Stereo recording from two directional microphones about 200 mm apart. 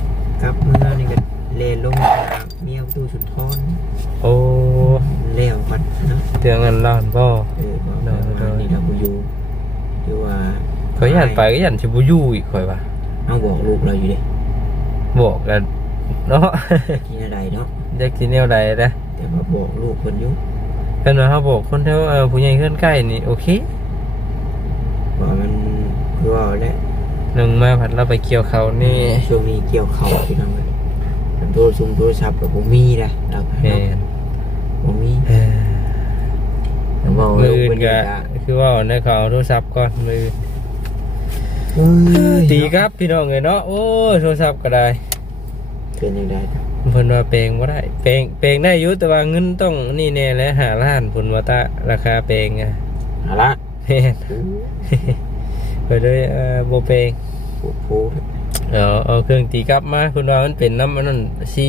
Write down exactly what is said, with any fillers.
กับเมื่อนี่ก็เลนลงเมียตู้สุนทรโอ้เลี้ยวปัดนะเตียงเงินล้านก็เออประมาณนี้เราบุยูที่ว่าเขายันไปก็ยันชิบุยูอีกคอยป่ะเอาบอกลูกเราอยู่ดิบอกกันเนาะกินอะไรเนาะได้กินแนวใดนะแต่มาบอกลูกคนยุ่งกันว่าเขาบอกคนเท่าผู้ใหญ่ขึ้นใกล้นี่โอเคว่ามันคือว่าแหละหนึ่งมาผัดเราไปเกี่ยวเขานี่ช่วงนี้เกี่ยวเขาพี่น้องเลยโทรศัพท์โทรศัพท์กับผมมีนะเราเห็นผมมีมือก็คือว่าในเขาโทรศัพท์ก่อนมือตีครับพี่น้องเลยเนาะโอ้โทรศัพท์ก็ได้เป็นยังไงเพิ่นว่าเปลงว่าได้เปลงเปลงได้อยู่แต่ว่าเงินต้องนี่แน่และหาล้านผลว่าตาราคาเปลงไงหาล้านเฮ้ยไปเลยโบเปลงเอาเอาเครื่องตีกลับมาคุณว่ามันเป็นน้ำมันนั่นซี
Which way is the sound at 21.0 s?
10° right (ahead or behind).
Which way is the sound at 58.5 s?
35° left (ahead or behind).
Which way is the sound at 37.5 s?
45° left (ahead or behind).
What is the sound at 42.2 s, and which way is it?
Speech, 40° left (ahead or behind).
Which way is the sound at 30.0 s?
35° left (ahead or behind).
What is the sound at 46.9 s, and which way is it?
Speech, 40° left (ahead or behind).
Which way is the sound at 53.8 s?
45° left (ahead or behind).